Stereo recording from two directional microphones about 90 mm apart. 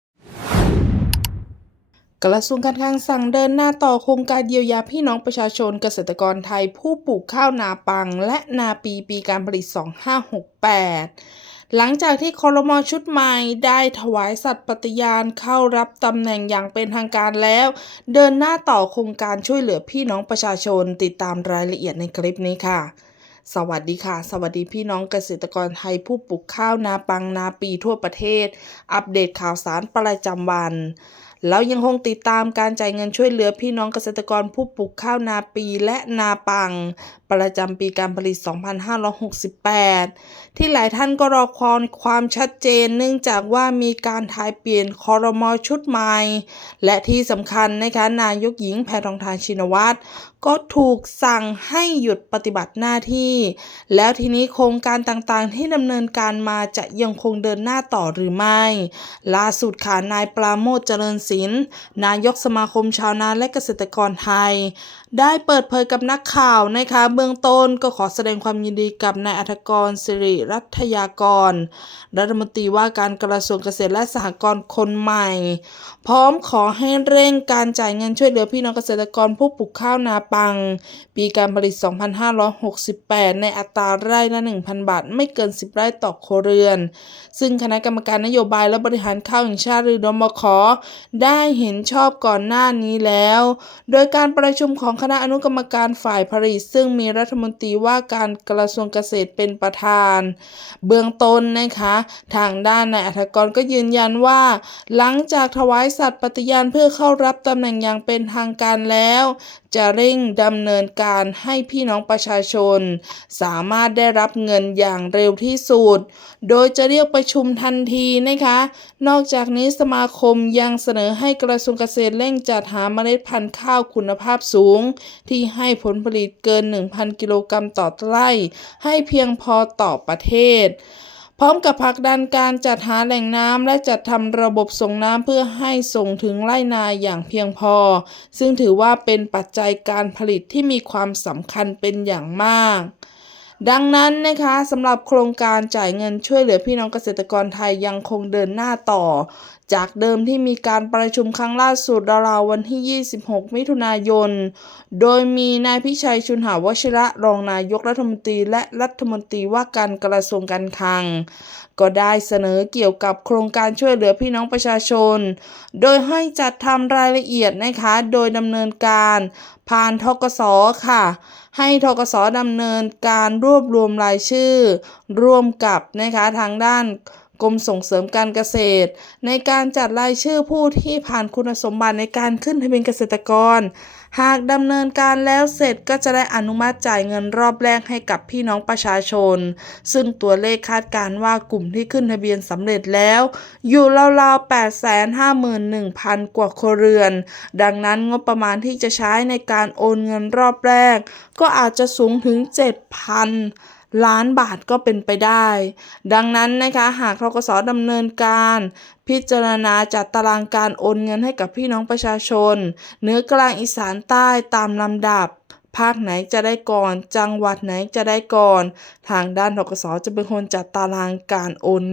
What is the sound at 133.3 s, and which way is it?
Speech, 70° left (ahead or behind).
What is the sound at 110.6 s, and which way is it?
Speech, 45° left (ahead or behind).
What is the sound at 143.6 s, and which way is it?
Speech, 30° left (ahead or behind).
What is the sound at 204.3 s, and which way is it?
A woman's voice, 30° left (ahead or behind).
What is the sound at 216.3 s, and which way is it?
A woman's voice, 35° left (ahead or behind).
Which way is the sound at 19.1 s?
40° left (ahead or behind).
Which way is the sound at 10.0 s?
65° left (ahead or behind).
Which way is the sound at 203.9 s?
50° left (ahead or behind).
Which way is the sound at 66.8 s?
40° left (ahead or behind).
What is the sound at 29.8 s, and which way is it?
A woman's voice, 30° left (ahead or behind).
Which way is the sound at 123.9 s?
50° left (ahead or behind).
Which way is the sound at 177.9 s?
35° left (ahead or behind).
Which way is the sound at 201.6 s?
40° left (ahead or behind).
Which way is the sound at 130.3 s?
70° left (ahead or behind).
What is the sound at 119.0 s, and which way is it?
Speech, 50° left (ahead or behind).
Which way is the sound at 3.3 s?
65° left (ahead or behind).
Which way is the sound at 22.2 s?
40° left (ahead or behind).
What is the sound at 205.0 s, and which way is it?
A woman's voice, 50° left (ahead or behind).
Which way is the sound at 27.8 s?
30° left (ahead or behind).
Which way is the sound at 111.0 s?
50° left (ahead or behind).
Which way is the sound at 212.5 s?
15° left (ahead or behind).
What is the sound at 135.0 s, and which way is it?
Speech, 70° left (ahead or behind).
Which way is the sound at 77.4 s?
45° left (ahead or behind).